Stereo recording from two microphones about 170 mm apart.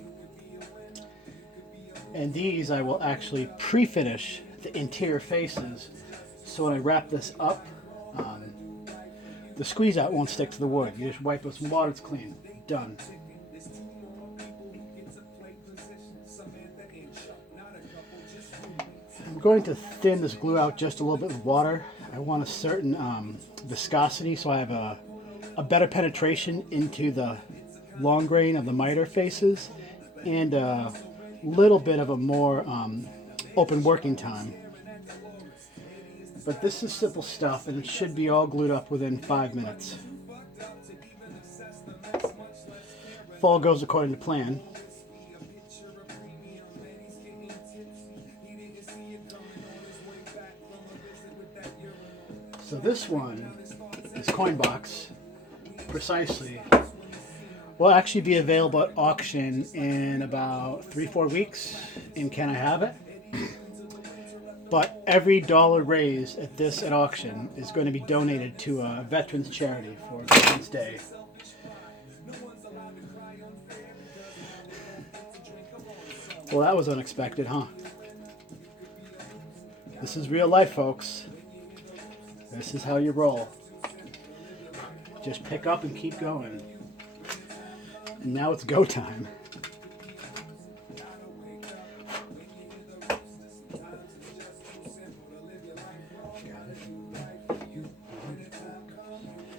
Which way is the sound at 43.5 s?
40° left (ahead or behind).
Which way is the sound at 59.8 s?
50° left (ahead or behind).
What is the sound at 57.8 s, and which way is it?
Speech, 40° left (ahead or behind).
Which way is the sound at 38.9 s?
35° left (ahead or behind).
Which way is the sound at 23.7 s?
35° left (ahead or behind).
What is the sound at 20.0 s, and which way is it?
Speech, 35° left (ahead or behind).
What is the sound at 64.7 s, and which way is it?
Speech, 45° left (ahead or behind).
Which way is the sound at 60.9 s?
50° left (ahead or behind).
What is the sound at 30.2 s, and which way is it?
Speech, 40° left (ahead or behind).